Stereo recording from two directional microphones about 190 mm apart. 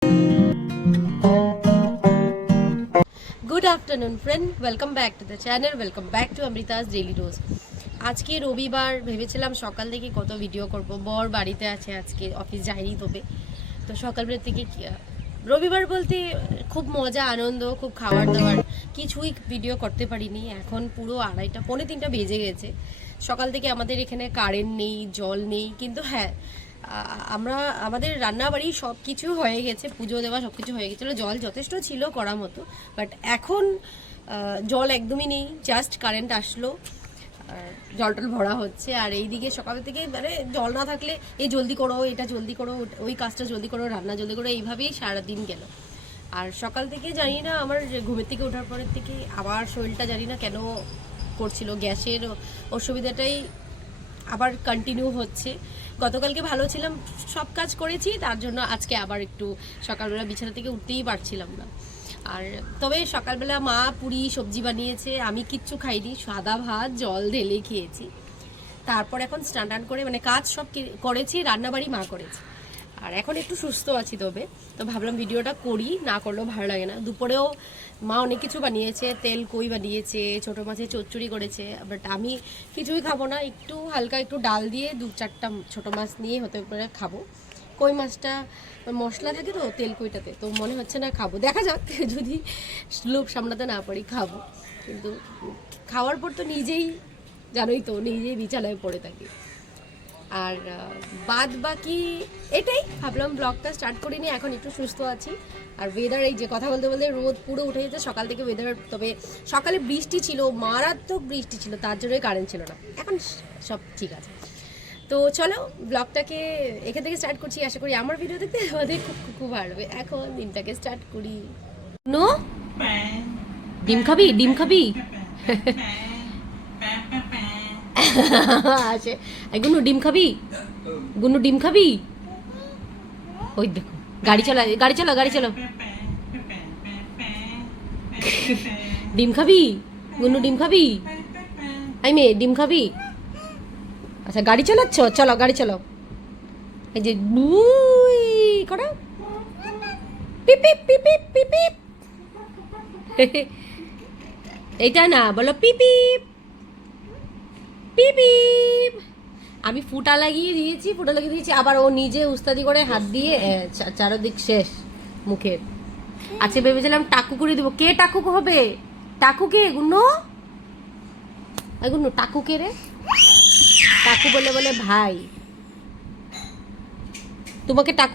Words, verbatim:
Good afternoon friend, welcome back to the channel, welcome back to অমৃতাস daily dose. আজকে রবিবার, ভেবেছিলাম সকাল থেকে কত ভিডিও করব। বর বাড়িতে আছে, আজকে অফিস যায়নি, তবে তো সকালবেলা থেকে রবিবার বলতে খুব মজা, আনন্দ, খুব খাবার দাবার, কিছুই ভিডিও করতে পারিনি। এখন পুরো আড়াইটা পৌনে তিনটা বেজে গেছে। সকাল থেকে আমাদের এখানে কারেন্ট নেই, জল নেই, কিন্তু হ্যাঁ আমরা আমাদের রান্নাবাড়ি সব কিছু হয়ে গেছে, পুজো দেওয়া সব কিছু হয়ে গেছিলো, জল যথেষ্ট ছিল করার মতো। বাট এখন জল একদমই নেই, জাস্ট কারেন্ট আসলো, জল টল ভরা হচ্ছে। আর এইদিকে সকাল থেকে মানে জল না থাকলে এই জলদি করো, এটা জলদি করো, ওই কাজটা জলদি করো, রান্না জলদি করো, এইভাবেই সারাদিন গেল। আর সকাল থেকে জানি না, আমার ঘুমের থেকে ওঠার পরের থেকে আবার শরীরটা জানি না কেন করছিল, গ্যাসের অসুবিধাটাই আবার কন্টিনিউ হচ্ছে। গতকালকে ভালো ছিলাম, সব কাজ করেছি, তার জন্য আজকে আবার একটু সকালবেলা বিছানা থেকে উঠতেই পারছিলাম না। আর তবে সকালবেলা মা পুরি সবজি বানিয়েছে, আমি কিচ্ছু খাইনি, সাদা ভাত জল ঢেলে খেয়েছি। তারপর এখন স্নান টান করে মানে কাজ সব করেছি, রান্নাবাড়ি মা করেছে। আর এখন একটু সুস্থ আছি, তবে তো ভাবলাম ভিডিওটা করি, না করলেও ভালো লাগে না। দুপুরেও মা অনেক কিছু বানিয়েছে, তেল কই বানিয়েছে, ছোটো মাছের চচ্চড়ি করেছে, বাট আমি কিছুই খাবো না, একটু হালকা একটু ডাল দিয়ে দু চারটা ছোটো মাছ নিয়ে হতে পারে খাবো। কই মাছটা মশলা থাকে তো তেল কইটাতে, তো মনে হচ্ছে না খাবো, দেখা যাক, যদি লোভ সামলাতে না পারি খাবো। কিন্তু খাওয়ার পর তো নিজেই জানোই তো, নিজেই বিছানায় পড়ে থাকি। আর বাদ বাকি এটাই ভাবলাম, ব্লগটা স্টার্ট করিনি, এখন একটু সুস্থ আছি। আর ওয়েদার, এই যে কথা বলতে বলতে রোদ পুরো উঠে যেতে সকাল থেকে ওয়েদার, তবে সকালে বৃষ্টি ছিল, মারাত্মক বৃষ্টি ছিল, তার জন্যই কারেন্ট ছিল না, এখন সব ঠিক আছে। তো চলো ব্লগটাকে এখান থেকে স্টার্ট করছি, আশা করি আমার ভিডিও দেখতে আমাদের খুব খুব ভালো হবে। এখন দিনটাকে স্টার্ট করি। নো ডিম খাবি, ডিম খাবি আছে, গুনু ডিম খাবি, গুনু ডিম খাবি। ওই দেখো গাড়ি চালা, গাড়ি চালা, গাড়ি চালাও। ডিম খাবি গুনু, ডিম খাবি, আই মেয়ে ডিম খাবি। আচ্ছা গাড়ি চালাচ্ছ, চলো গাড়ি চালাও। এই যে বুই করো, পিপিপ পিপিপ পিপিপ, এইটা না, বলো পিপিপ পিপিপ। আমি ফুটা লাগিয়ে দিয়েছি, ফুটা লাগিয়ে দিয়েছি, আবার ও নিজে উস্তাদি করে হাত দিয়ে চারদিক শেষ মুখের। আচ্ছা ভেবেছিলাম টাকু করে দিব, কে টাকু হবে? টাকু কে গুনু? গুনু টাকু কে রে? টাকু বলে বলে ভাই, তোমাকে টাকু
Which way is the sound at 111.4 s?
15° left (ahead or behind).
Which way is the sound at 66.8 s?
5° left (ahead or behind).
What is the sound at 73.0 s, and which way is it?
Speech, 10° left (ahead or behind).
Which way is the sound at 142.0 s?
5° left (ahead or behind).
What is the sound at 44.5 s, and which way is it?
Speech, 5° left (ahead or behind).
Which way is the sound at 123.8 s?
Centre (ahead or behind).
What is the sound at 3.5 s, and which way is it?
A woman's voice, 10° left (ahead or behind).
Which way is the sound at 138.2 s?
5° left (ahead or behind).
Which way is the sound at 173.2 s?
20° right (ahead or behind).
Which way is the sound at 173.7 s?
5° right (ahead or behind).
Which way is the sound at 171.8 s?
15° left (ahead or behind).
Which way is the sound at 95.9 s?
10° left (ahead or behind).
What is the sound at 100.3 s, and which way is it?
A woman's voice, 10° left (ahead or behind).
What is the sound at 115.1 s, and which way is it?
A woman's voice, 10° left (ahead or behind).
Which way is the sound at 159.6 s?
20° left (ahead or behind).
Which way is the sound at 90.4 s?
10° left (ahead or behind).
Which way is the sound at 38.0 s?
5° left (ahead or behind).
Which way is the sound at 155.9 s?
30° left (ahead or behind).